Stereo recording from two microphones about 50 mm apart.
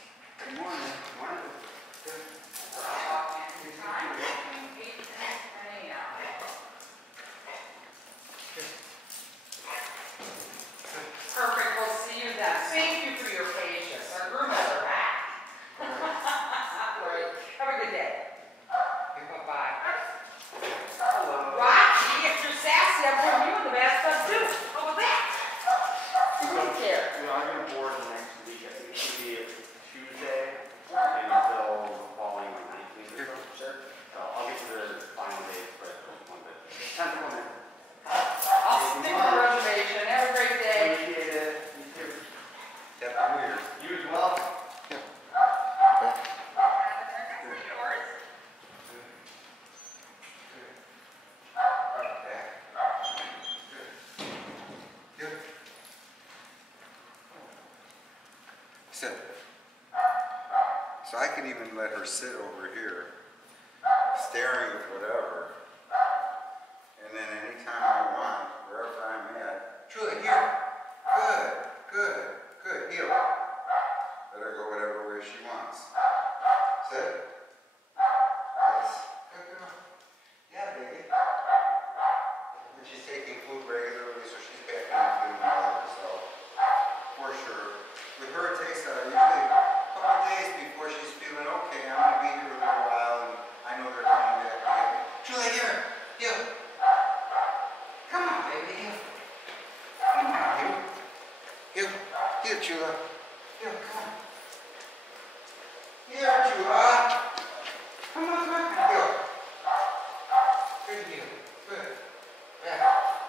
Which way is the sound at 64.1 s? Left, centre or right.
Centre.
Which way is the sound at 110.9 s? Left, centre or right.
Centre.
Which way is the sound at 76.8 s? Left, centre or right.
Centre.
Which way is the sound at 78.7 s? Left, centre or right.
Centre.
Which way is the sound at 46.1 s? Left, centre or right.
Centre.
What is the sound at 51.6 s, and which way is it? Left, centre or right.
Dog, centre.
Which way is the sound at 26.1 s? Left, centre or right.
Right.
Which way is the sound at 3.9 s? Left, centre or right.
Centre.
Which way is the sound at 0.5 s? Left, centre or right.
Centre.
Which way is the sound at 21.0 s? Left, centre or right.
Centre.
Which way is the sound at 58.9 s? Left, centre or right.
Centre.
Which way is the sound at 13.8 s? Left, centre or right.
Centre.